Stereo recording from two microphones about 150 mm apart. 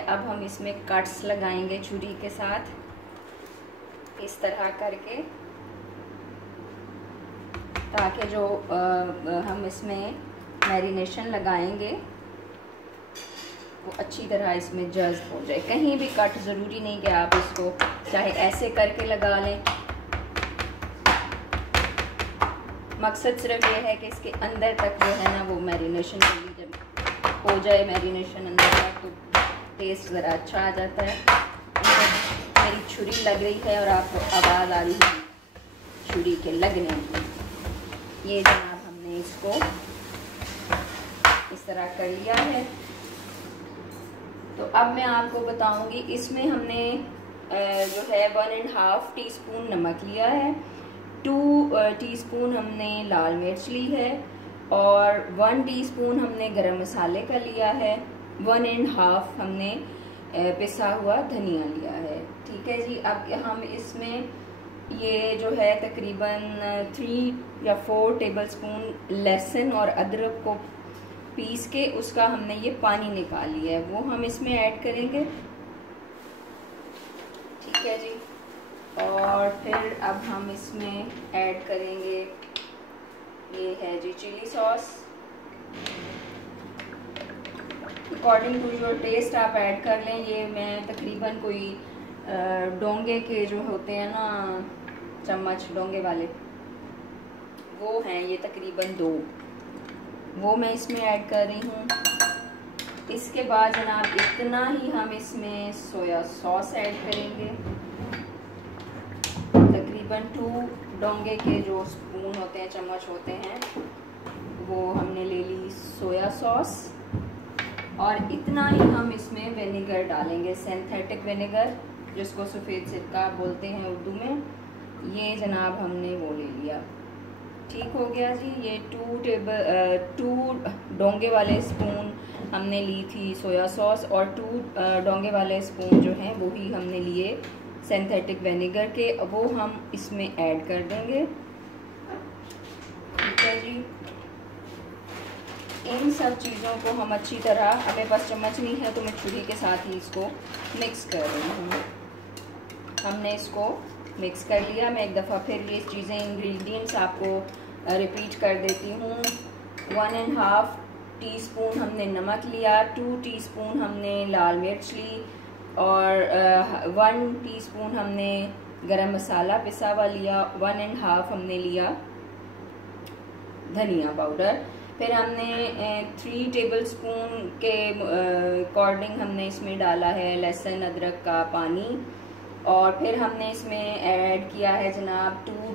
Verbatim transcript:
अब हम इसमें कट्स लगाएंगे छुरी के साथ इस तरह करके, ताकि जो आ, हम इसमें मैरिनेशन लगाएंगे वो अच्छी तरह इसमें जज़्ब हो जाए। कहीं भी कट ज़रूरी नहीं कि आप इसको चाहे ऐसे करके लगा लें, मकसद सिर्फ ये है कि इसके अंदर तक जो है ना वो मैरिनेशन जब हो जाए, मैरिनेशन अंदर तक तो टेस्ट ज़रा अच्छा आ जाता है। मेरी छुरी लग रही है और आपको आवाज़ आ रही है छुरी के लगने की। ये जनाब हमने इसको इस तरह कर लिया है। तो अब मैं आपको बताऊंगी, इसमें हमने जो है one and half tea spoon नमक लिया है, टू टीस्पून हमने लाल मिर्च ली है और वन टीस्पून हमने गरम मसाले का लिया है, वन एंड हाफ हमने पिसा हुआ धनिया लिया है। ठीक है जी। अब हम इसमें ये जो है तकरीबन थ्री या फोर टेबलस्पून लहसुन और अदरक को पीस के उसका हमने ये पानी निकाल लिया है, वो हम इसमें ऐड करेंगे। ठीक है जी। और फिर अब हम इसमें ऐड करेंगे, ये है जी chilli sauce, according to your test आप ऐड कर लें। ये मैं तकरीबन कोई डोंगे के जो होते हैं ना चम्मच डोंगे वाले, वो हैं ये तकरीबन दो, वो मैं इसमें ऐड कर रही हूँ। इसके बाद जनाब इतना ही हम इसमें सोया सॉस ऐड करेंगे, तकरीबन टू डोंगे के जो स्पून होते हैं चम्मच होते हैं वो हमने ले ली सोया सॉस। और इतना ही हम इसमें विनेगर डालेंगे, सिंथेटिक विनेगर जिसको सफ़ेद सिरका बोलते हैं उर्दू में, ये जनाब हमने वो ले लिया। ठीक हो गया जी। ये टू टेबल टू डोंगे वाले स्पून हमने ली थी सोया सॉस और टू डोंगे वाले स्पून जो हैं वो ही हमने लिए सिंथेटिक विनेगर के, वो हम इसमें ऐड कर देंगे। ठीक है जी। इन सब चीज़ों को हम अच्छी तरह, अब मेरे पास चम्मच नहीं है तो मैं छुरी के साथ ही इसको मिक्स कर रही हूँ। हमने इसको मिक्स कर लिया। मैं एक दफ़ा फिर ये चीज़ें इंग्रेडिएंट्स आपको रिपीट कर देती हूँ। One and half tea spoon हमने नमक लिया, टू टीस्पून हमने लाल मिर्च ली और वन टीस्पून हमने गरम मसाला पिसा हुआ लिया, वन एंड हाफ हमने लिया धनिया पाउडर। फिर हमने थ्री टेबलस्पून के अकॉर्डिंग हमने इसमें डाला है लहसुन अदरक का पानी और फिर हमने इसमें ऐड किया है जनाब टू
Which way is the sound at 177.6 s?
55° left (ahead or behind).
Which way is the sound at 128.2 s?
55° left (ahead or behind).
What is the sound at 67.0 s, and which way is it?
Speech, 55° left (ahead or behind).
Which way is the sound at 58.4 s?
55° left (ahead or behind).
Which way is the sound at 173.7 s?
55° left (ahead or behind).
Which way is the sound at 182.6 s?
50° left (ahead or behind).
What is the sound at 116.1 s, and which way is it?
A woman's voice, 55° left (ahead or behind).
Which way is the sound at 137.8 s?
60° left (ahead or behind).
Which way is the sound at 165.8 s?
50° left (ahead or behind).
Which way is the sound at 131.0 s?
55° left (ahead or behind).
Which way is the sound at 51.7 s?
55° left (ahead or behind).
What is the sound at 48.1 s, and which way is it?
Speech, 55° left (ahead or behind).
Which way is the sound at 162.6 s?
50° left (ahead or behind).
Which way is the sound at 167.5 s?
55° left (ahead or behind).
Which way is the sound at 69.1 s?
55° left (ahead or behind).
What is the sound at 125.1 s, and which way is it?
A woman's voice, 55° left (ahead or behind).